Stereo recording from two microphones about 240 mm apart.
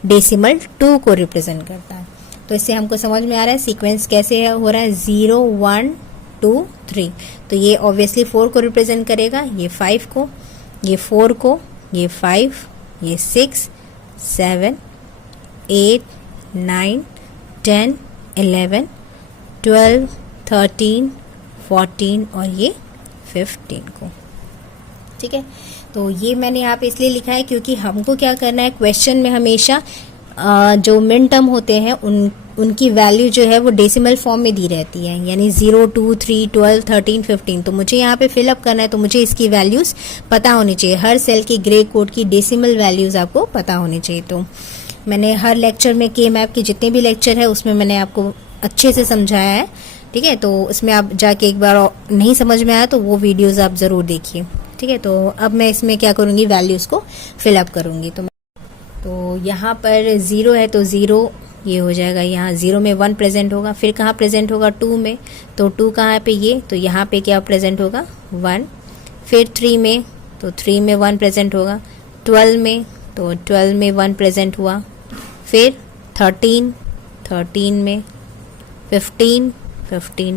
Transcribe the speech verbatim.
Decimal to को represent करता है। तो इससे हमको समझ में आ रहा है सीक्वेंस कैसे हो रहा है, जीरो वन टू थ्री। तो ये ऑब्वियसली फोर को रिप्रेजेंट करेगा, ये फाइव को, ये फोर को, ये फाइव, ये six, seven, eight, nine, ten, eleven, twelve, thirteen, fourteen और ये फिफ्टीन को। ठीक है, तो ये मैंने यहाँ पे इसलिए लिखा है क्योंकि हमको क्या करना है, क्वेश्चन में हमेशा आ, जो मिन टर्म होते हैं उन उनकी वैल्यू जो है वो डेसिमल फॉर्म में दी रहती है, यानी zero, to, three, twelve, thirteen, fifteen. तो मुझे यहाँ पे फिलअप करना है तो मुझे इसकी वैल्यूज पता होनी चाहिए, हर सेल की ग्रे कोड की डेसिमल वैल्यूज आपको पता होनी चाहिए। तो मैंने हर लेक्चर में के मैप के जितने भी लेक्चर है उसमें मैंने आपको अच्छे से समझाया है। ठीक है, तो उसमें आप जाके एक बार नहीं समझ में आया तो वो वीडियोज आप जरूर देखिए। ठीक है, तो अब मैं इसमें क्या करूंगी, वैल्यूज को फिलअप करूंगी। तो तो यहाँ पर जीरो है तो जीरो ये हो जाएगा, यहाँ जीरो में वन प्रेजेंट होगा, फिर कहाँ प्रेजेंट होगा, टू में, तो टू कहाँ पे ये, तो यहाँ पे क्या प्रेजेंट होगा, वन। फिर थ्री में, तो थ्री में वन प्रेजेंट होगा, ट्वेल्व में, तो ट्वेल्व में वन प्रेजेंट हुआ, फिर थर्टीन, थर्टीन में, फिफ्टीन, फिफ्टीन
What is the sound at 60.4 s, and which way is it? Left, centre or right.
A woman's voice, left.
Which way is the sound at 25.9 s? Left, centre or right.
Left.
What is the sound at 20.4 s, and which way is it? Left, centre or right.
A woman's voice, left.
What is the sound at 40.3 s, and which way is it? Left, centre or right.
A woman's voice, left.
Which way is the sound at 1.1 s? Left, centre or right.
Left.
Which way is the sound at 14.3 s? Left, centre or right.
Left.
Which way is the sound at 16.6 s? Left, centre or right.
Left.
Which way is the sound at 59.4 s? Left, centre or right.
Left.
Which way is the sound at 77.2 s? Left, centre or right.
Left.